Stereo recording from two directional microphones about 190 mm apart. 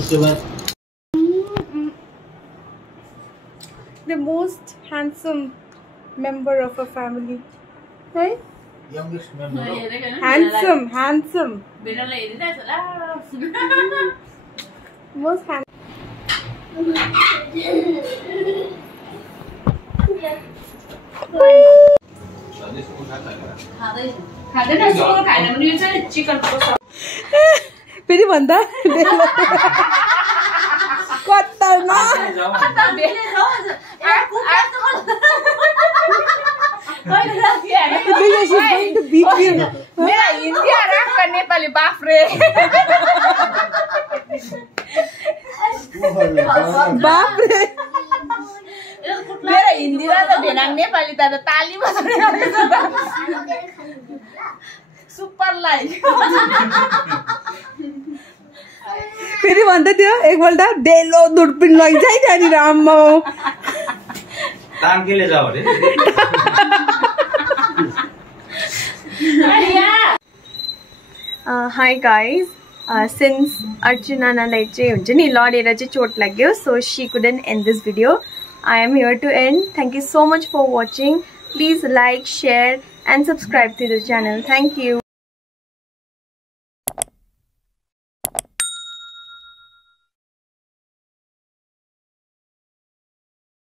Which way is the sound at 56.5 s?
10° left (ahead or behind).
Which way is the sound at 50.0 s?
10° right (ahead or behind).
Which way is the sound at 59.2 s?
10° right (ahead or behind).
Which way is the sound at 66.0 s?
Centre (ahead or behind).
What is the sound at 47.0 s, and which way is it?
A woman's voice, 25° right (ahead or behind).